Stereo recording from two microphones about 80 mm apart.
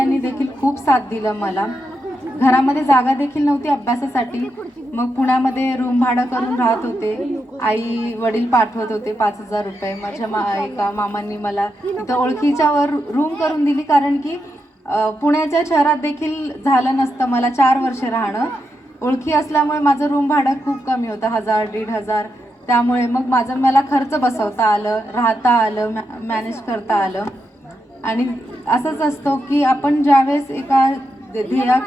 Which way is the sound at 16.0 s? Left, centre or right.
Left.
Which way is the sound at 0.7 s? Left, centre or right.
Left.